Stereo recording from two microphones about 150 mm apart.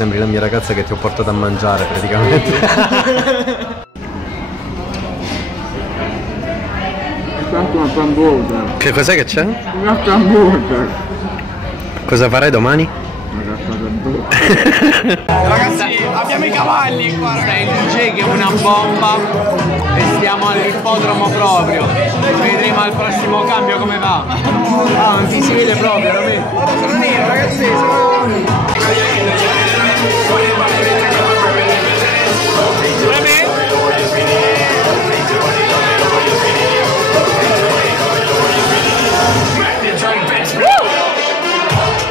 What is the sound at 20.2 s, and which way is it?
Speech, 15° left (ahead or behind).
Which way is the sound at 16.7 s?
35° right (ahead or behind).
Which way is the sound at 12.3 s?
15° right (ahead or behind).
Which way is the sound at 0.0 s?
20° left (ahead or behind).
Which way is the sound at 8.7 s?
25° right (ahead or behind).